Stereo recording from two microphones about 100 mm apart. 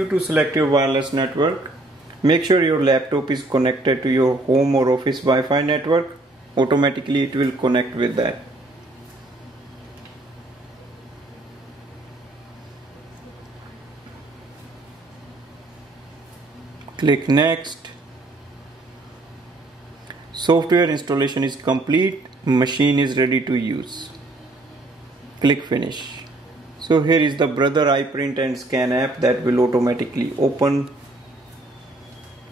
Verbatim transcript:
To select your wireless network, make sure your laptop is connected to your home or office Wi-Fi network. Automatically it will connect with that. Click next. Software installation is complete. Machine is ready to use. Click finish. So here is the Brother iPrint and Scan app that will automatically open.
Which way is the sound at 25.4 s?
45° right (ahead or behind).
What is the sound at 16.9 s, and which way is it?
Speech, 50° right (ahead or behind).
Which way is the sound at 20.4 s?
45° right (ahead or behind).